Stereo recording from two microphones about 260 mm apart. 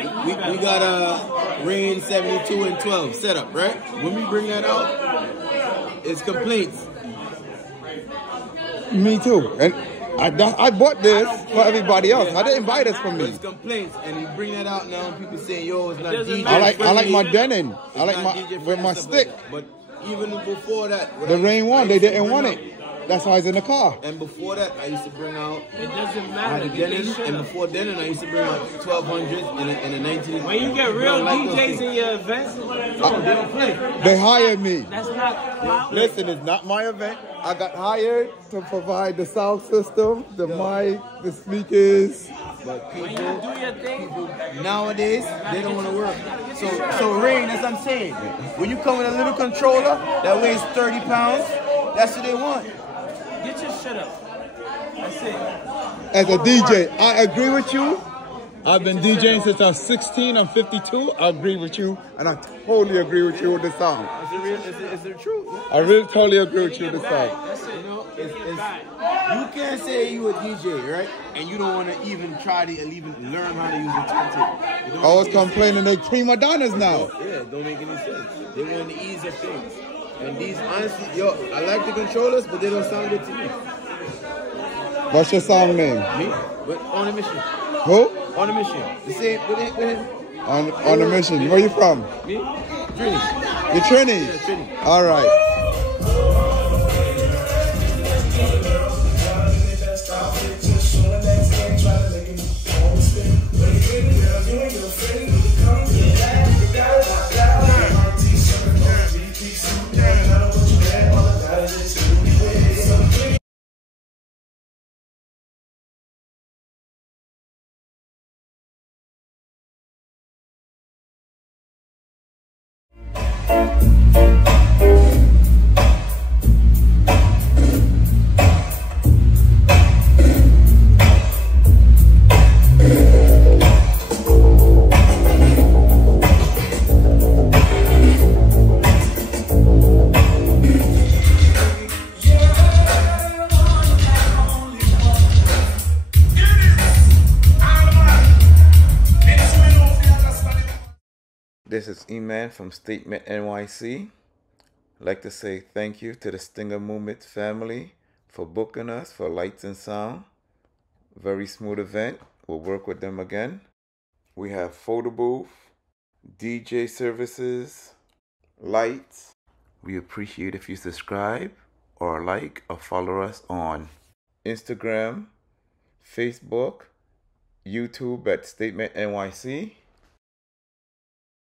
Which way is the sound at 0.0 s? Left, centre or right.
Centre.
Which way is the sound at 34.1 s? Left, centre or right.
Left.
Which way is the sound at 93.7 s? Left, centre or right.
Centre.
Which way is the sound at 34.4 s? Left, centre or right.
Centre.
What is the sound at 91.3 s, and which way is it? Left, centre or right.
Speech, centre.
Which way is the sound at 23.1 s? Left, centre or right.
Centre.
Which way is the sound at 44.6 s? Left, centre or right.
Centre.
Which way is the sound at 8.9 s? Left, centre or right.
Centre.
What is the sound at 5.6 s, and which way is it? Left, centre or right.
Chatter, centre.